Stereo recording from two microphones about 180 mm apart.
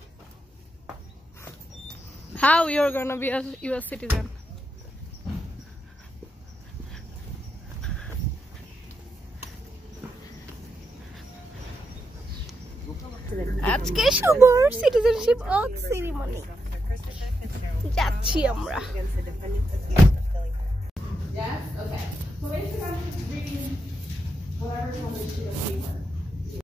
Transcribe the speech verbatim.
How you're gonna be a U S citizen? আজকে শুভ citizenship oath ceremony যাচ্ছি আমরা। Yes, okay. So basically I'm just reading whatever's on the sheet of paper.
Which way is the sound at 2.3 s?
5° left (ahead or behind).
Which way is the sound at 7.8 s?
5° left (ahead or behind).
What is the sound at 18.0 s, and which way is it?
Speech, centre (ahead or behind).